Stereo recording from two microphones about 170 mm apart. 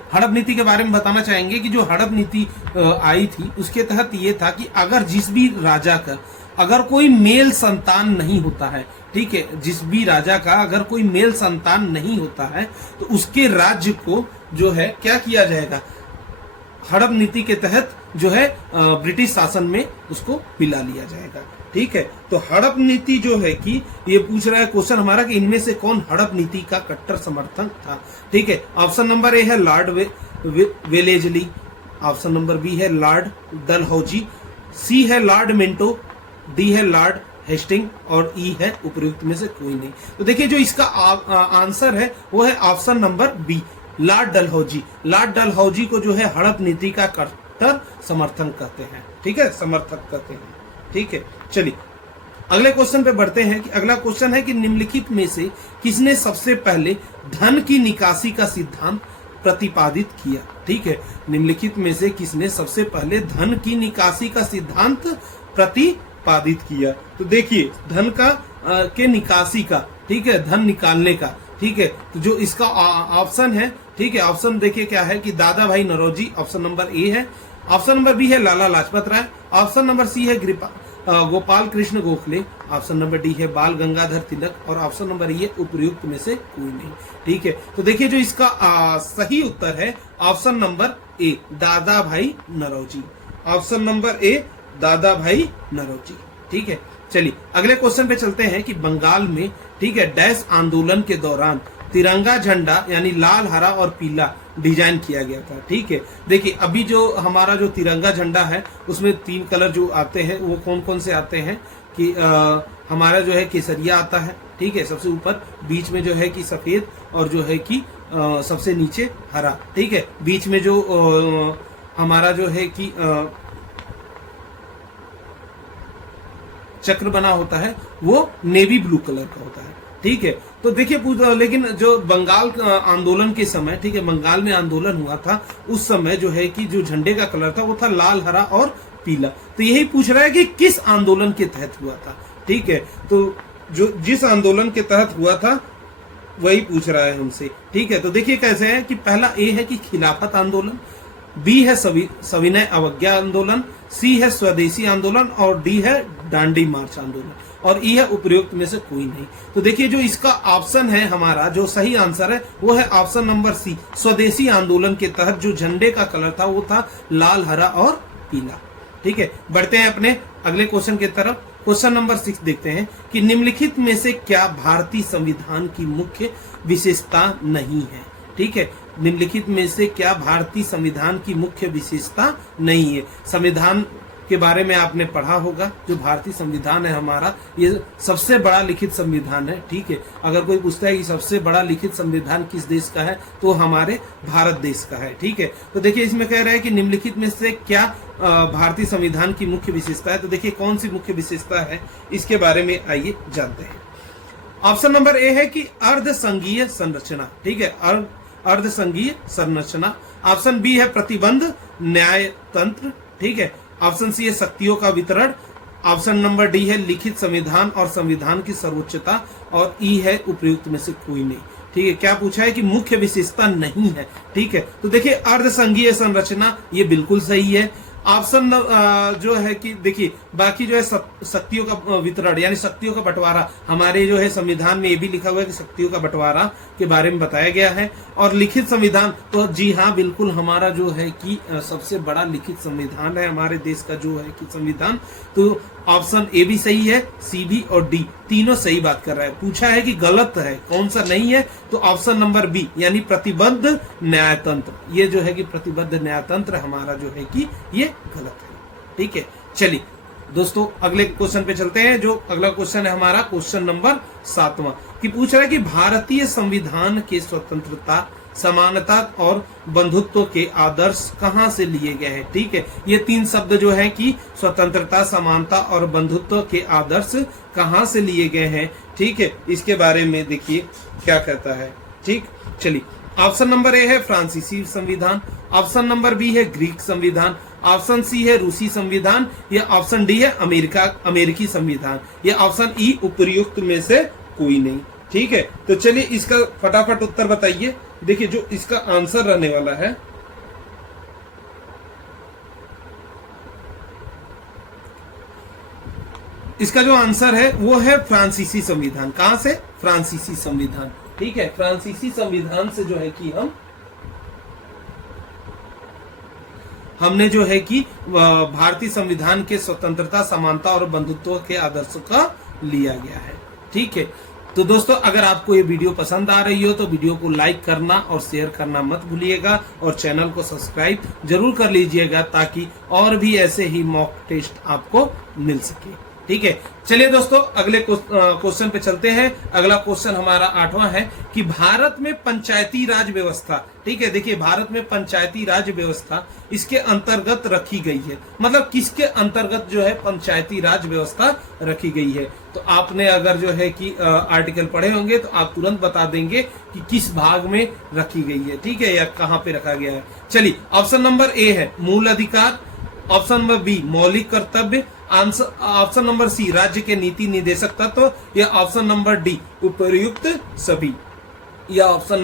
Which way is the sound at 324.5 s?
65° left (ahead or behind).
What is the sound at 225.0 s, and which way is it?
A man's voice, 60° left (ahead or behind).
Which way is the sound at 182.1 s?
65° left (ahead or behind).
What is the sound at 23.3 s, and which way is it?
A man's voice, 55° left (ahead or behind).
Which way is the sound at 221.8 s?
65° left (ahead or behind).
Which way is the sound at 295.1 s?
55° left (ahead or behind).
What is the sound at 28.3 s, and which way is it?
A man's voice, 65° left (ahead or behind).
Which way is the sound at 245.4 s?
65° left (ahead or behind).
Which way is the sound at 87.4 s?
60° left (ahead or behind).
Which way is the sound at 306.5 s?
65° left (ahead or behind).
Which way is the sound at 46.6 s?
60° left (ahead or behind).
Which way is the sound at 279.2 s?
60° left (ahead or behind).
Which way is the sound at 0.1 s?
65° left (ahead or behind).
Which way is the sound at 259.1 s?
60° left (ahead or behind).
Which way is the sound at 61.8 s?
60° left (ahead or behind).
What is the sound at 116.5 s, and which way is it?
A man's voice, 60° left (ahead or behind).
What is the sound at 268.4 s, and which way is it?
Speech, 60° left (ahead or behind).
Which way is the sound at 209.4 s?
60° left (ahead or behind).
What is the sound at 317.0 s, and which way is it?
A man's voice, 65° left (ahead or behind).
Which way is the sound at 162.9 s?
60° left (ahead or behind).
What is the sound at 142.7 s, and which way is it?
Speech, 60° left (ahead or behind).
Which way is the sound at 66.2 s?
60° left (ahead or behind).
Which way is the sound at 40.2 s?
60° left (ahead or behind).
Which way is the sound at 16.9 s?
65° left (ahead or behind).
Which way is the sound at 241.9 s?
90° left.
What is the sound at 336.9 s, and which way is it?
A man's voice, 75° left (ahead or behind).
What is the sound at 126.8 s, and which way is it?
A man's voice, 60° left (ahead or behind).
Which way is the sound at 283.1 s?
60° left (ahead or behind).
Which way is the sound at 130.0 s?
60° left (ahead or behind).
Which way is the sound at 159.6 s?
65° left (ahead or behind).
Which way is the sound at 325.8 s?
60° left (ahead or behind).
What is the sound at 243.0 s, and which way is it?
A man's voice, 60° left (ahead or behind).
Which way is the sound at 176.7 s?
65° left (ahead or behind).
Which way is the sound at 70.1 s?
65° left (ahead or behind).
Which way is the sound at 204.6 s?
60° left (ahead or behind).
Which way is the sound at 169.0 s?
60° left (ahead or behind).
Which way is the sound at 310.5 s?
80° left.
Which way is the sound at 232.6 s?
70° left (ahead or behind).